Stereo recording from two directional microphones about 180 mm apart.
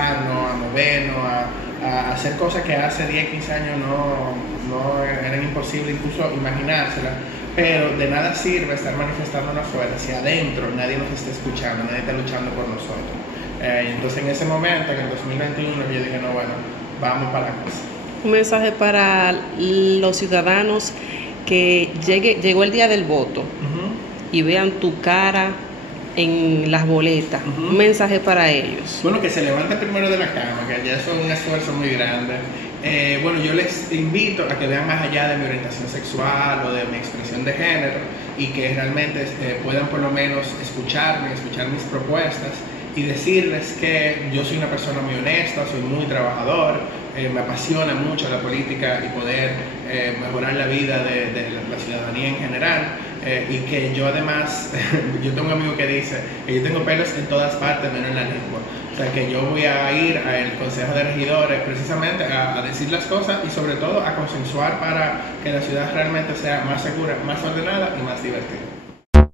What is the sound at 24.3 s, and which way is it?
A woman's voice, 40° right (ahead or behind).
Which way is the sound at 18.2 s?
40° right (ahead or behind).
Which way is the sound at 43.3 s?
55° right (ahead or behind).